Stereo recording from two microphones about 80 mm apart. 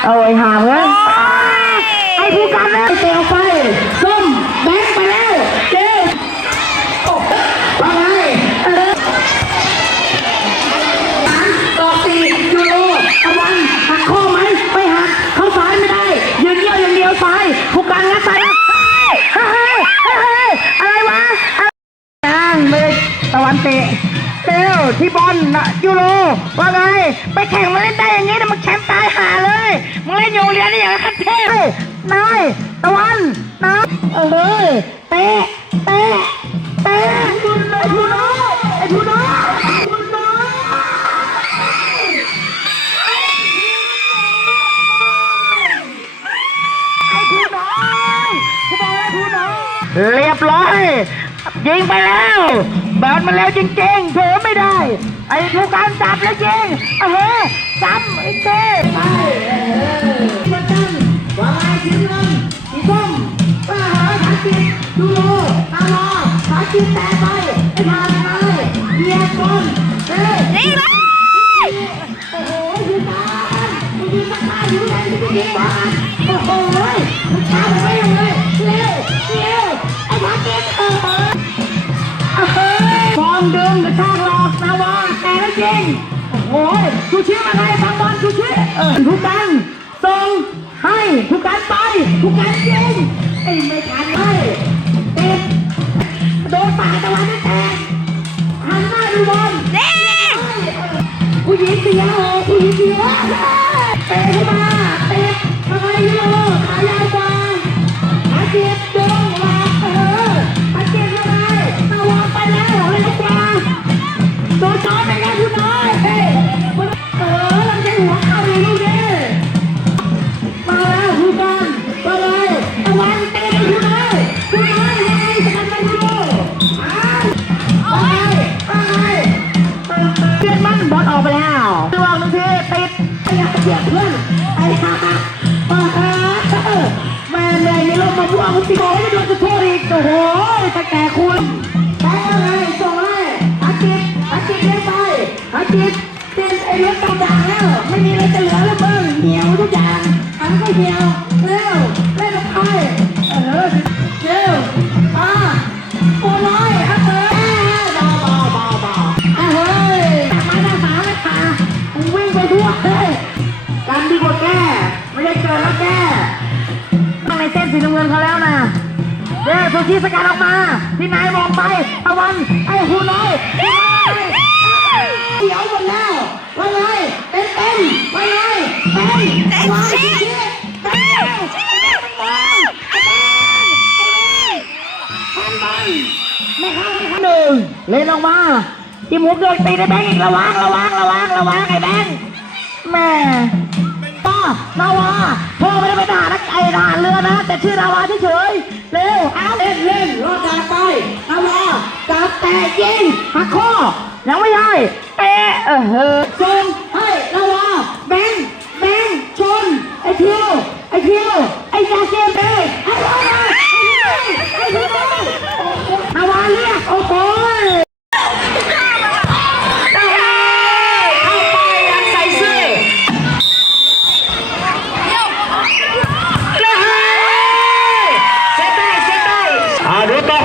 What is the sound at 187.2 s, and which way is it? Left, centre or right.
Speech, right.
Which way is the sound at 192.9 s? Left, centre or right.
Right.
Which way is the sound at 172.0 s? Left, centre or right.
Right.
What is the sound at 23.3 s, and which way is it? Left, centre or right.
Speech, centre.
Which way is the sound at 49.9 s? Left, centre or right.
Centre.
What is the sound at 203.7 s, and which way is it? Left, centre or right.
Speech, centre.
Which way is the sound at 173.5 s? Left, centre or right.
Centre.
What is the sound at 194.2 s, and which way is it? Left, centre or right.
Speech, centre.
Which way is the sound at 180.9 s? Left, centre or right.
Centre.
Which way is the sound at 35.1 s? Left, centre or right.
Right.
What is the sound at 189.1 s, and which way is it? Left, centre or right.
Speech, right.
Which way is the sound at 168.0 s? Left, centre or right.
Centre.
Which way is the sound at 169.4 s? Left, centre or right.
Centre.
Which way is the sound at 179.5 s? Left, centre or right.
Right.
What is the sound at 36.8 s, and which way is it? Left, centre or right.
Music, right.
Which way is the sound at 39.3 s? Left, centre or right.
Centre.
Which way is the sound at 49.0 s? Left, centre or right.
Centre.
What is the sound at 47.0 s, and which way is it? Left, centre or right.
Music, centre.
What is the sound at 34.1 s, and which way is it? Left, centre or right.
Speech, right.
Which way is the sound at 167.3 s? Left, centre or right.
Centre.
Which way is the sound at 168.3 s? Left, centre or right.
Centre.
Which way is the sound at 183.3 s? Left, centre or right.
Centre.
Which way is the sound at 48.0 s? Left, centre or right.
Centre.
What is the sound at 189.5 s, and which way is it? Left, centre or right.
Speech, centre.